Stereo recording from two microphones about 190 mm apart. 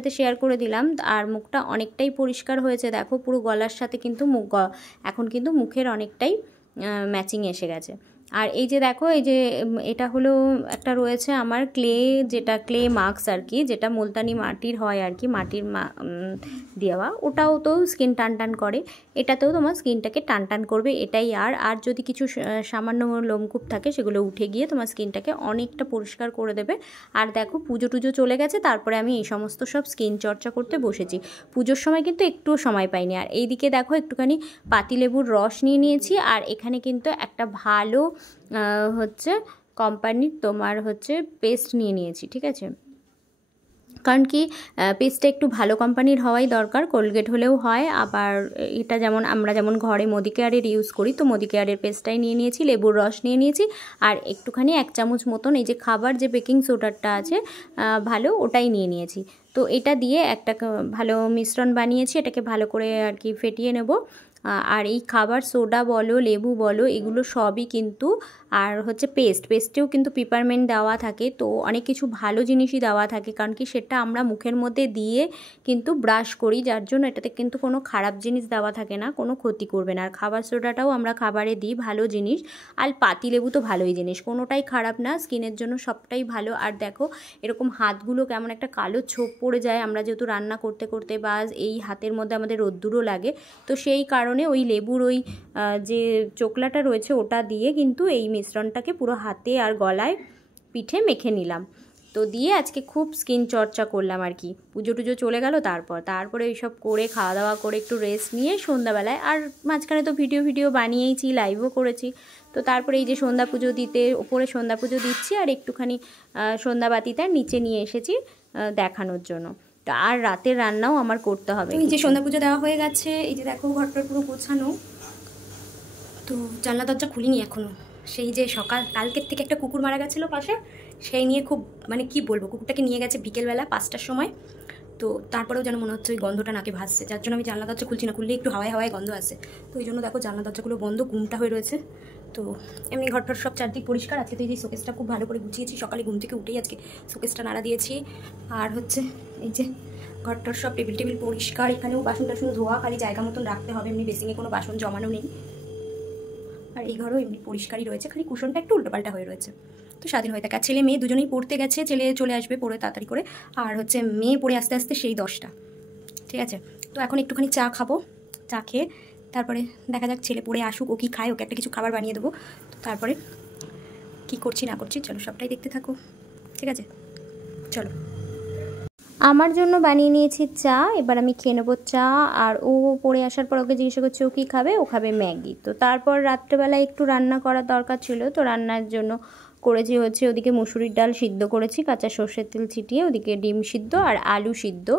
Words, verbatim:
Share করে দিলাম। আর মুখটা অনেকটাই পরিষ্কার হয়েছে, দেখো পুরো গলার সাথে কিন্তু মুখ এখন কিন্তু মুখের অনেকটাই ম্যাচিং এসে গেছে। আর এই যে দেখো এই যে এটা হলো একটা রয়েছে আমার ক্লে, যেটা ক্লে মাস্ক আর কি, যেটা মুলতানি মাটির হয় আর কি, মাটির দেওয়া, ওটাও তো স্কিন টান টান করে, এটাতেও তোমার স্কিনটাকে টান টান করবে এটাই। আর আর যদি কিছু সামান্য লোমকূপ থাকে সেগুলো উঠে গিয়ে তোমার স্কিনটাকে অনেকটা পরিষ্কার করে দেবে। আর দেখো পুজো টুজো চলে গেছে, তারপরে আমি এই সমস্ত সব স্কিন চর্চা করতে বসেছি। পুজোর সময় কিন্তু একটুও সময় পাইনি। আর এই দিকে দেখো একটুখানি পাতিলেবুর রস নিয়ে নিয়েছি, আর এখানে কিন্তু একটা ভালো হচ্ছে কোম্পানির তোমার হচ্ছে পেস্ট নিয়ে নিয়েছি, ঠিক আছে। কারণ কি পেস্টটা একটু ভালো কোম্পানির হওয়াই দরকার, কোলগেট হলেও হয়। আবার এটা যেমন আমরা যেমন ঘরে মোদিকেয়ারের ইউজ করি, তো মোদিকেয়ারের পেস্টটাই নিয়ে নিয়েছি, লেবুর রস নিয়ে নিয়েছি, আর একটুখানি এক চামচ মতন এই যে খাবার যে বেকিং সোডাটা আছে ভালো, ওটাই নিয়ে নিয়েছি। তো এটা দিয়ে একটা ভালো মিশ্রণ বানিয়েছি, এটাকে ভালো করে আর কি ফেটিয়ে নেব। আর এই খাবার সোডা বলো, লেবু বলো, এগুলো সবই কিন্তু, আর হচ্ছে পেস্ট, পেস্টেও কিন্তু পিপারমেন্ট দেওয়া থাকে, তো অনেক কিছু ভালো জিনিসই দেওয়া থাকে। কারণ কি সেটা আমরা মুখের মধ্যে দিয়ে কিন্তু ব্রাশ করি, যার জন্য এটাতে কিন্তু কোনো খারাপ জিনিস দেওয়া থাকে না, কোনো ক্ষতি করবে না। আর খাবার সোডাটাও আমরা খাবারে দিই, ভালো জিনিস। আর পাতিলেবু তো ভালোই জিনিস, কোনোটাই খারাপ না, স্কিনের জন্য সবটাই ভালো। আর দেখো এরকম হাতগুলো কেমন একটা কালো ছোপ পড়ে যায়, আমরা যেহেতু রান্না করতে করতে বা এই হাতের মধ্যে আমাদের রোদ্দুরও লাগে, তো সেই কারণে ওই লেবুর ওই যে চোকলাটা রয়েছে ওটা দিয়ে কিন্তু এই মিশ্রণটাকে পুরো হাতে আর গলায় পিঠে মেখে নিলাম। তো দিয়ে আজকে খুব স্কিন চর্চা করলাম আর কি। পুজো টুজো চলে গেল, তারপর তারপরে এইসব করে খাওয়া দাওয়া করে একটু রেস্ট নিয়ে সন্ধ্যাবেলায়, আর মাঝখানে তো ভিডিও ভিডিও বানিয়েইছি, লাইভও করেছি। তো তারপরে এই যে সন্ধ্যা পুজো দিতে ওপরে সন্ধ্যা পুজো দিচ্ছি, আর একটুখানি সন্ধ্যাবাতিটা নিচে নিয়ে এসেছি দেখানোর জন্য। আর রাতের রান্নাও আমার করতে হবে। এই যে সন্ধ্যা পুজো দেওয়া হয়ে গেছে, এই যে দেখো ঘরটা পুরো গোছানো। তো জানলা দরজা খুলিনি এখনো, সেই যে সকাল কালকের থেকে একটা কুকুর মারা গেছিলো পাশে, সেই নিয়ে খুব মানে কি বলবো, কুকুরটাকে নিয়ে গেছে বিকেলবেলা পাঁচটার সময়। তো তারপরেও যেন মনে হচ্ছে ওই গন্ধটা নাকে ভাসছে, যার জন্য আমি জানলা দরজা খুলছি না, খুললে একটু হাওয়ায় হাওয়ায় গন্ধ আসে। তো ওই জন্য দেখো জানলা দরজাগুলো বন্ধ, ঘুমটা হয়ে রয়েছে। তো এমনি ঘরটার সব চারদিক পরিষ্কার আছে। তো এই যে শোকেসটা খুব ভালো করে গুছিয়েছি, সকালে ঘুম থেকে উঠেই আজকে শোকেসটা নাড়া দিয়েছি। আর হচ্ছে এই যে ঘরটার সব টেবিল টেবিল পরিষ্কার, এখানেও বাসন টাসন ধোয়া, খালি জায়গা মতন রাখতে হবে, এমনি বেসিংয়ে কোনো বাসন জমানো নেই। আর এই ঘরও এমনি পরিষ্কারই রয়েছে, খালি কুশনটা একটু উল্টোপাল্টা হয়ে রয়েছে। তো স্বাধীন হয়ে থাকে। আর ছেলে মেয়ে দুজনেই পড়তে গেছে, ছেলে চলে আসবে পড়ে তাড়াতাড়ি করে, আর হচ্ছে মেয়ে পড়ে আস্তে আস্তে সেই দশটা, ঠিক আছে। তো এখন একটুখানি চা খাবো, চা খেয়ে তারপরে দেখা যাক ছেলে পড়ে আসুক, ও কী খায়, ওকে একটা কিছু খাবার বানিয়ে দেবো। তো তারপরে কী করছি না করছি চলো সবটাই দেখতে থাকো, ঠিক আছে চলো। আমার জন্য বানিয়ে নিয়েছি চা, এবার আমি খেয়ে নেবো চা। আর ও পড়ে আসার পর ওকে জিজ্ঞাসা করছে ও কী খাবে, ও খাবে ম্যাগি। তো তারপর রাত্রেবেলায় একটু রান্না করার দরকার ছিল, তো রান্নার জন্য করেছি হচ্ছে ওদিকে মুসুরির ডাল সিদ্ধ করেছি কাঁচা সর্ষের তেল ছিটিয়ে, ওদিকে ডিম সিদ্ধ আর আলু সিদ্ধ।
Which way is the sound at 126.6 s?
Centre (ahead or behind).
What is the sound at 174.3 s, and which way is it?
Speech, 5° left (ahead or behind).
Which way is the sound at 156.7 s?
15° right (ahead or behind).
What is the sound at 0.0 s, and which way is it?
Speech, centre (ahead or behind).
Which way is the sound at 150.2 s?
5° right (ahead or behind).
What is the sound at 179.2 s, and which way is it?
Speech, 20° right (ahead or behind).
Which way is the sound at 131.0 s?
5° left (ahead or behind).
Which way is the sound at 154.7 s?
5° left (ahead or behind).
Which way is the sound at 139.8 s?
15° right (ahead or behind).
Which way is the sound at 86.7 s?
Centre (ahead or behind).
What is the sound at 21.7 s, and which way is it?
A woman's voice, centre (ahead or behind).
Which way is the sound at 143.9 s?
10° right (ahead or behind).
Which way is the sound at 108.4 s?
Centre (ahead or behind).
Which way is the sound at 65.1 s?
Centre (ahead or behind).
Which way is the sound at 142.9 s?
5° left (ahead or behind).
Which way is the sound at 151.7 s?
15° right (ahead or behind).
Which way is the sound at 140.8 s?
5° left (ahead or behind).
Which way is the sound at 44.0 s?
Centre (ahead or behind).